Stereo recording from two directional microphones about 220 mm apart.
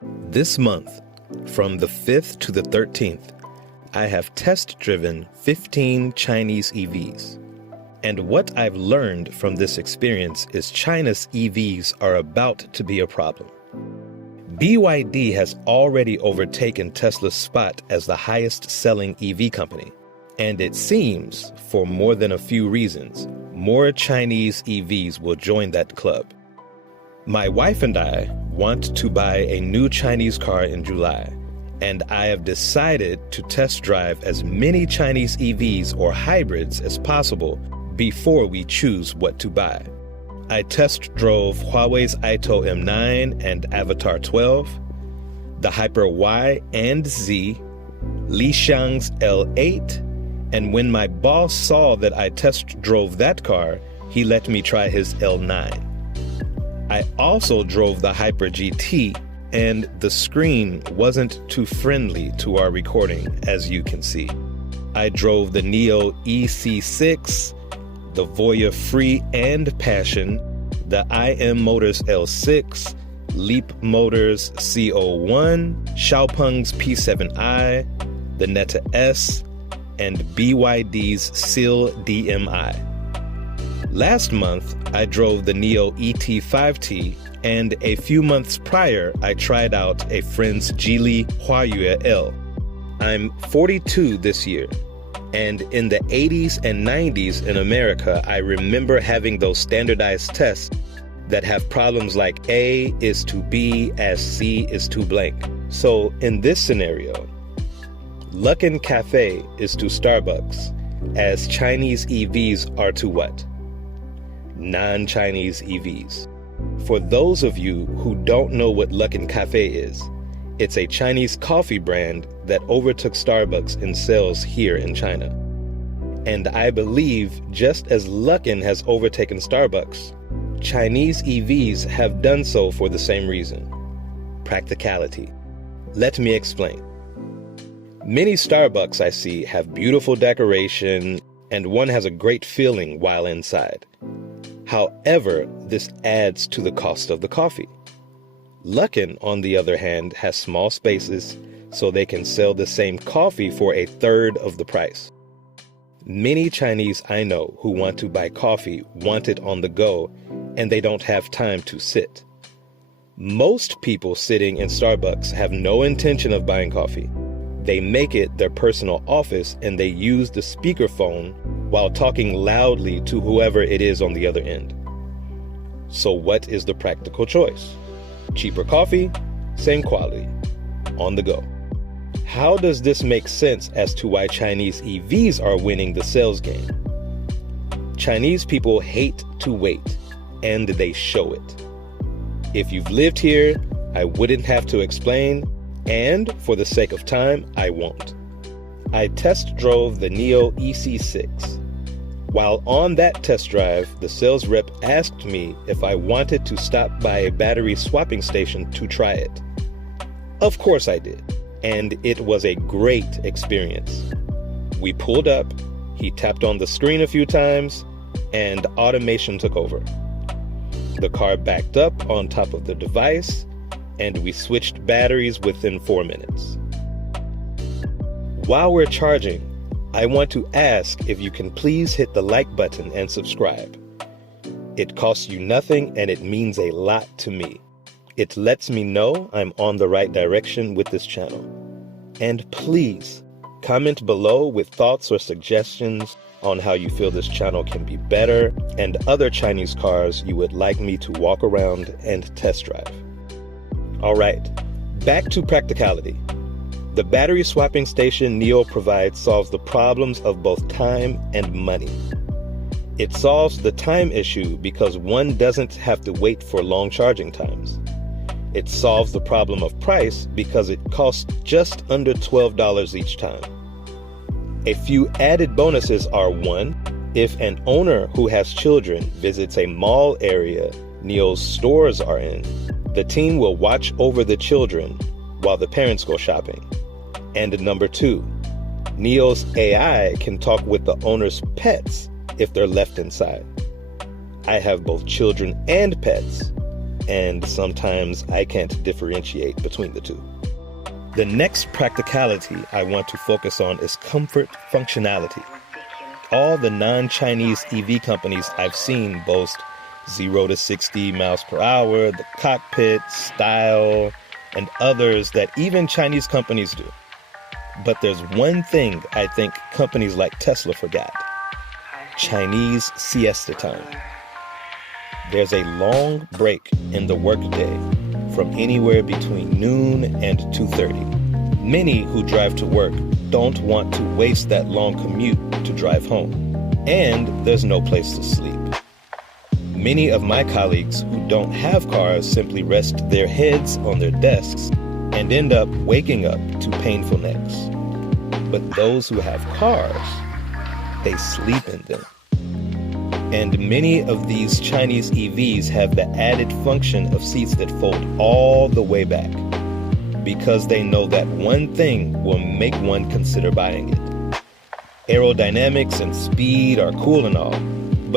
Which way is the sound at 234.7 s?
40° right (ahead or behind).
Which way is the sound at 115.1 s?
45° right (ahead or behind).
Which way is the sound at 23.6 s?
45° right (ahead or behind).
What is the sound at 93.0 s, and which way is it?
Speech, 45° right (ahead or behind).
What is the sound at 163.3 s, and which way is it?
Speech, 40° right (ahead or behind).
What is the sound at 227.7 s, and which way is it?
Music, centre (ahead or behind).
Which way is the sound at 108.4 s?
40° right (ahead or behind).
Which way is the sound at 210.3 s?
35° right (ahead or behind).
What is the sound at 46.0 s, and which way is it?
Speech, 45° right (ahead or behind).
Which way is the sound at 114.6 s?
45° right (ahead or behind).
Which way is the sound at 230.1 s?
30° right (ahead or behind).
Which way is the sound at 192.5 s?
40° right (ahead or behind).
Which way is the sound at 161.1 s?
45° right (ahead or behind).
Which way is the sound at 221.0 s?
40° right (ahead or behind).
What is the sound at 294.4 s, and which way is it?
Speech, 35° right (ahead or behind).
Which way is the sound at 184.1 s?
40° right (ahead or behind).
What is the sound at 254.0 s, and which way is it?
Speech, 35° right (ahead or behind).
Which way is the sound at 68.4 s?
45° right (ahead or behind).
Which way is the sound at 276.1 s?
30° right (ahead or behind).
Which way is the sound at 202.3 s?
40° right (ahead or behind).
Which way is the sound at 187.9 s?
40° right (ahead or behind).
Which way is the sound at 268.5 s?
30° right (ahead or behind).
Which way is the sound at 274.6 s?
35° right (ahead or behind).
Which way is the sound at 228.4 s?
35° right (ahead or behind).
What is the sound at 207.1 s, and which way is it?
Speech, 45° right (ahead or behind).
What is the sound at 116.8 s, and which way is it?
Speech, 40° right (ahead or behind).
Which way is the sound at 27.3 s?
45° right (ahead or behind).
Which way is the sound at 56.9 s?
45° right (ahead or behind).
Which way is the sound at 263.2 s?
30° right (ahead or behind).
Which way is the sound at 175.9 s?
35° right (ahead or behind).